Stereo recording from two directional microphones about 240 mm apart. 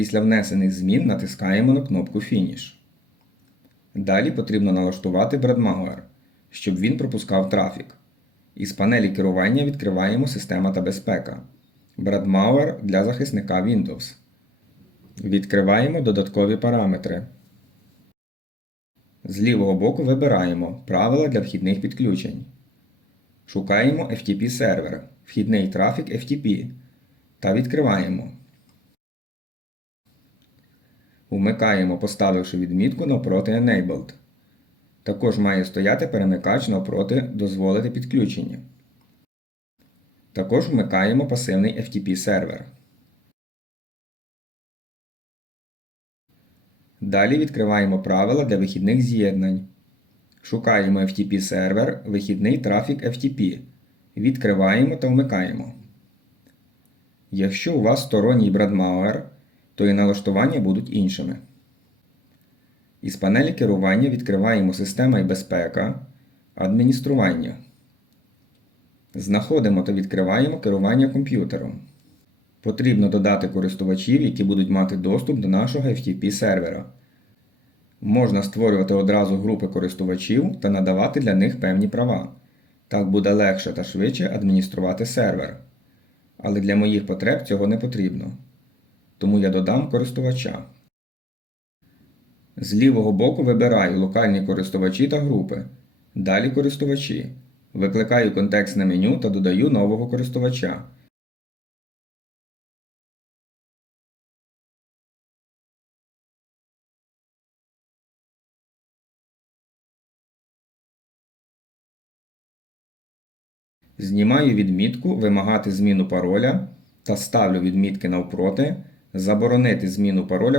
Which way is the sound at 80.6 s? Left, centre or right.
Left.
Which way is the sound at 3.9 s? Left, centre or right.
Left.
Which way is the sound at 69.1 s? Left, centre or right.
Left.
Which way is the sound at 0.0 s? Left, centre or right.
Left.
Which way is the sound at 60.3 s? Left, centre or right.
Left.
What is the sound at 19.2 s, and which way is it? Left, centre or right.
Speech, left.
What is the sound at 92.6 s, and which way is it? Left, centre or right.
Speech, left.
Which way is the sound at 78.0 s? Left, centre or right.
Left.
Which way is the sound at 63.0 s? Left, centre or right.
Left.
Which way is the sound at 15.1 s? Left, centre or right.
Left.